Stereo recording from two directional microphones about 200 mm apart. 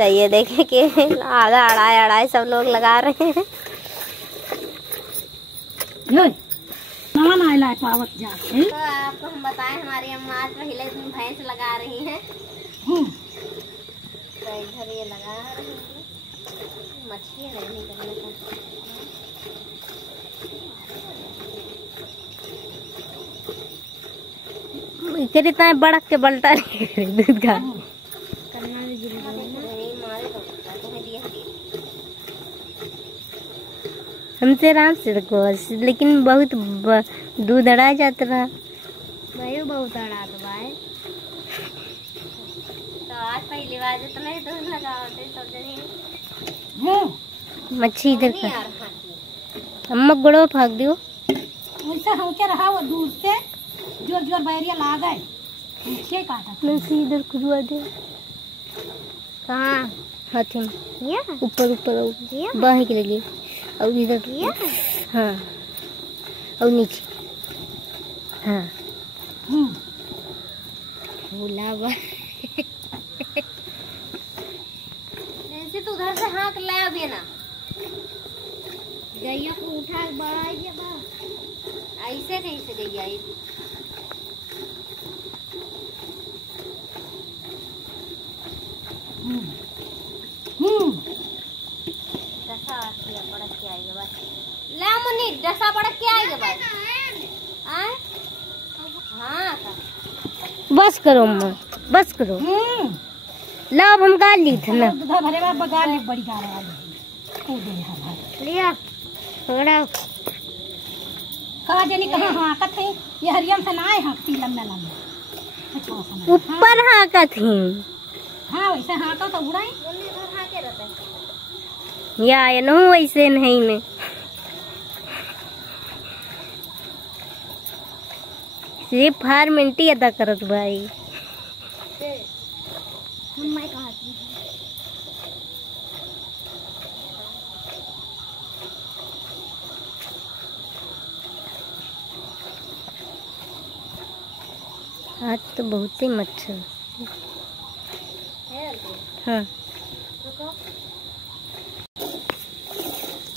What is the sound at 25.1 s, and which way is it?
Speech, 15° right (ahead or behind).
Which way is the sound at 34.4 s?
15° right (ahead or behind).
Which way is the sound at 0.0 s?
10° right (ahead or behind).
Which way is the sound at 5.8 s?
15° right (ahead or behind).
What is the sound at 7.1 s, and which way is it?
A woman's voice, centre (ahead or behind).